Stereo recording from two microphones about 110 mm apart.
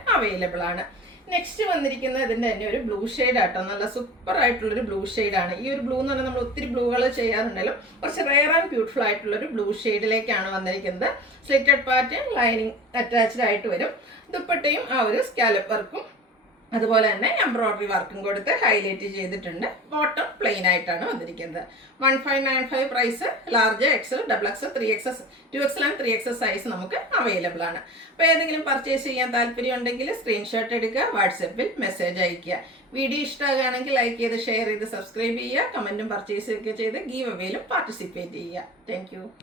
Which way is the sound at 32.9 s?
55° right (ahead or behind).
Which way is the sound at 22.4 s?
55° right (ahead or behind).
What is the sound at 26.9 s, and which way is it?
A woman's voice, 55° right (ahead or behind).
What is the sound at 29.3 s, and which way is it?
Speech, 50° right (ahead or behind).